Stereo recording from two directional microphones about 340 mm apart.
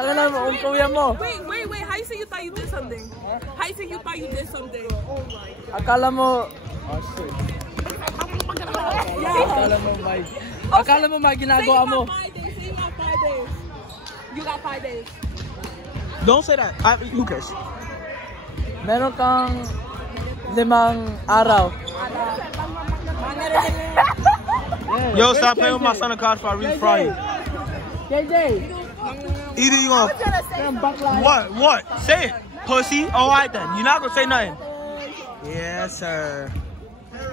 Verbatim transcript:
Alam na mo, kung kuya mo. Wait, wait, wait. How you say you thought you did something? Huh? How you say you thought you did something? Oh my God. Akala mo... Oh shit. Yeah. Akala mo, Mike. Akala mo, Mike, ginagawa mo. Say you got five days. You got five days. Don't say that. I, who cares? Meron kang limang araw. Yo, stop playing with my son of God before I really fry you. K J. Either you want. What? What? Say it, pussy. All right then. You're not gonna say nothing. Yes, sir.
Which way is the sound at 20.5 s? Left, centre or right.
Centre.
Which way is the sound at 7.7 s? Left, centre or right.
Centre.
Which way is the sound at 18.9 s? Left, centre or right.
Centre.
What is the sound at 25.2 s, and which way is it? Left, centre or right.
A man's voice, centre.